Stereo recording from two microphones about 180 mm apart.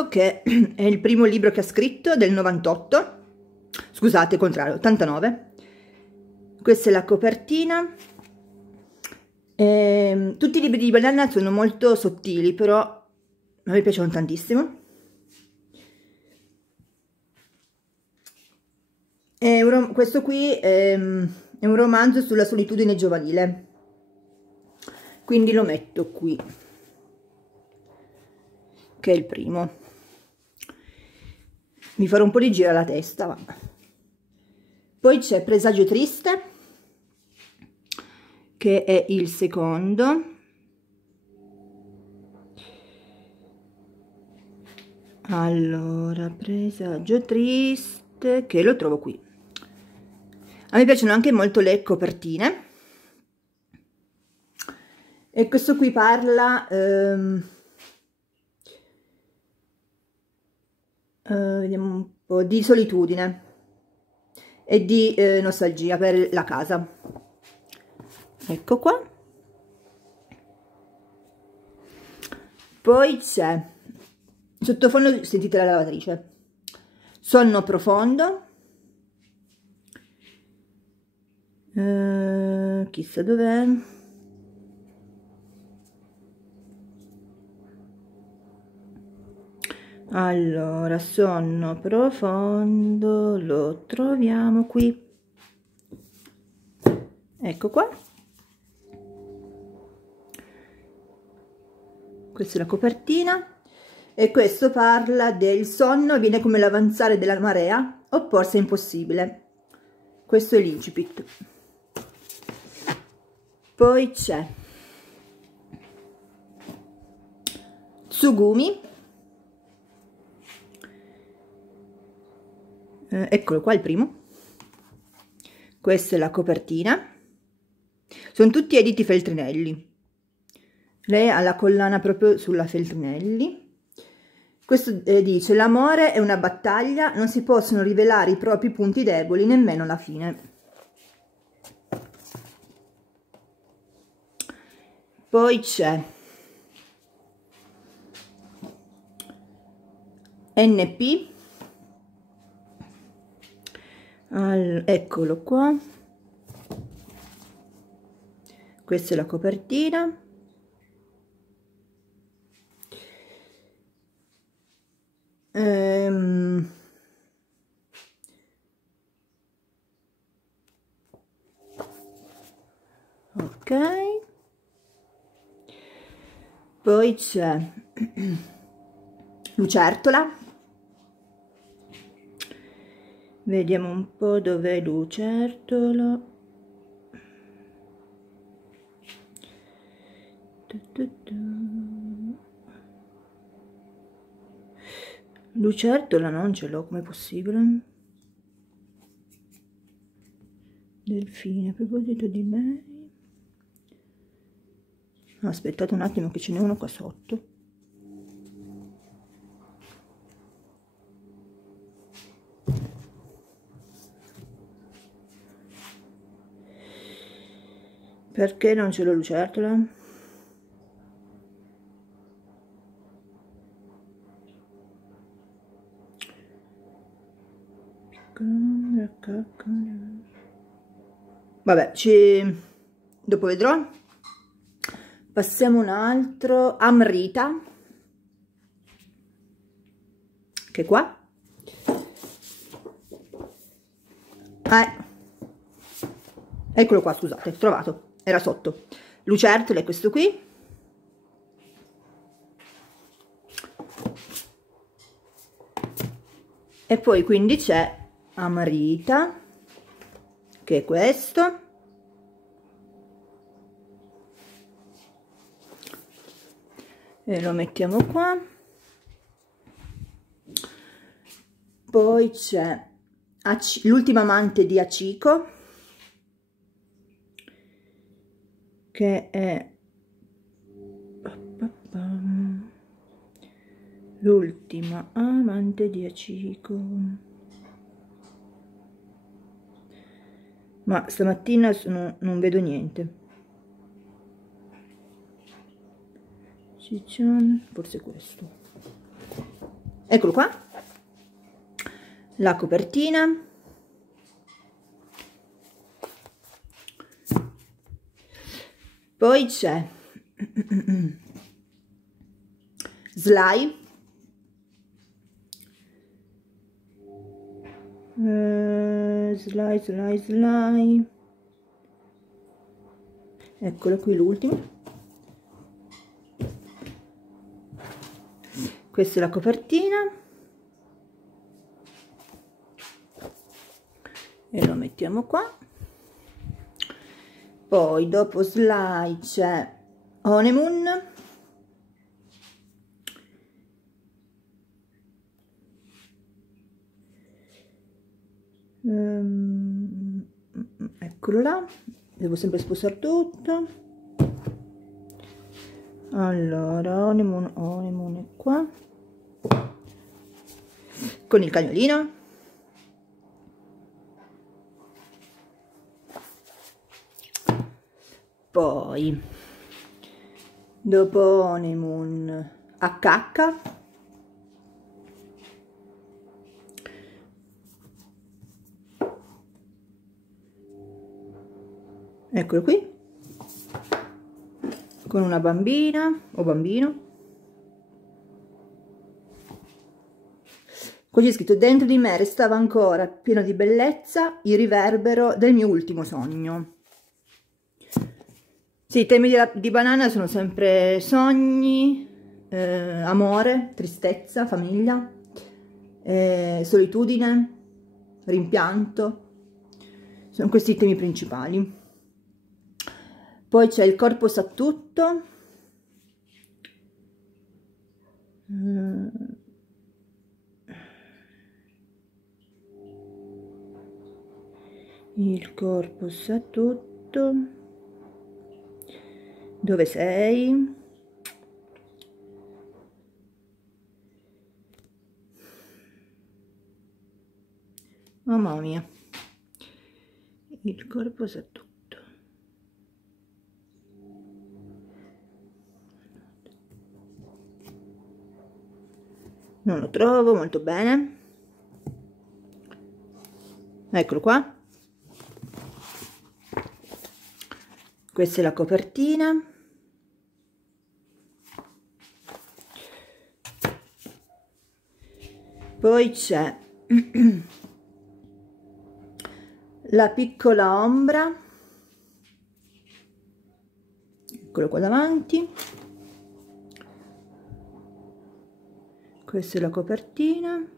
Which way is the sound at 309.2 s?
Centre (ahead or behind).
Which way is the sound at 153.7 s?
Centre (ahead or behind).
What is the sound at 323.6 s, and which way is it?
Speech, 15° left (ahead or behind).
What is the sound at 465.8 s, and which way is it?
Speech, centre (ahead or behind).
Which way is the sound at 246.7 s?
20° left (ahead or behind).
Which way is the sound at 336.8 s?
Centre (ahead or behind).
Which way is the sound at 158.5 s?
Centre (ahead or behind).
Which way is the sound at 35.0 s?
25° left (ahead or behind).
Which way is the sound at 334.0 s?
10° left (ahead or behind).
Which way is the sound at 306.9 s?
10° left (ahead or behind).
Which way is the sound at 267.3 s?
5° left (ahead or behind).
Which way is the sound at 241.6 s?
25° left (ahead or behind).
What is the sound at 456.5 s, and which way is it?
Walk, 60° left (ahead or behind).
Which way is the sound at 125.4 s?
Centre (ahead or behind).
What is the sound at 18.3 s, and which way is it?
Tick-tock, 20° left (ahead or behind).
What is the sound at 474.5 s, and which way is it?
Speech, 20° left (ahead or behind).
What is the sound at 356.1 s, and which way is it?
Speech, 5° left (ahead or behind).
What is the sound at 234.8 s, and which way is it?
A woman's voice, 10° left (ahead or behind).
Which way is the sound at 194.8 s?
5° right (ahead or behind).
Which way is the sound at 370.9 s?
15° left (ahead or behind).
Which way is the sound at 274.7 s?
20° left (ahead or behind).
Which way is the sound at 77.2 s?
25° left (ahead or behind).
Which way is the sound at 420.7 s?
Centre (ahead or behind).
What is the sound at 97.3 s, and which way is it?
Speech, 5° left (ahead or behind).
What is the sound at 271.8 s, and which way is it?
A woman's voice, 20° left (ahead or behind).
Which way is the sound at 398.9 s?
10° left (ahead or behind).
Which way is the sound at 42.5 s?
5° right (ahead or behind).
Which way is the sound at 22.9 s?
20° left (ahead or behind).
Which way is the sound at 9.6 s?
20° left (ahead or behind).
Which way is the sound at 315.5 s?
Centre (ahead or behind).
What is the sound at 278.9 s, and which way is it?
Speech, centre (ahead or behind).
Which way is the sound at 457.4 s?
Centre (ahead or behind).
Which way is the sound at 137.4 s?
20° left (ahead or behind).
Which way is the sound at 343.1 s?
Centre (ahead or behind).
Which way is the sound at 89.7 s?
Centre (ahead or behind).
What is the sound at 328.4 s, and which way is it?
Speech, 10° left (ahead or behind).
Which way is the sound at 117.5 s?
25° left (ahead or behind).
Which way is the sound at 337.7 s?
5° left (ahead or behind).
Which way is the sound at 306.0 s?
25° left (ahead or behind).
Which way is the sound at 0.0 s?
Centre (ahead or behind).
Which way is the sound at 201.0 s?
Centre (ahead or behind).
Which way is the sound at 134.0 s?
20° left (ahead or behind).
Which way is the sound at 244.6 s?
15° left (ahead or behind).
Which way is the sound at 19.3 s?
15° left (ahead or behind).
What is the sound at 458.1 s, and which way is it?
Speech, centre (ahead or behind).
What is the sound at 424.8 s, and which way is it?
Speech, 5° right (ahead or behind).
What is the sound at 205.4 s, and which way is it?
Speech, centre (ahead or behind).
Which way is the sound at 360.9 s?
10° left (ahead or behind).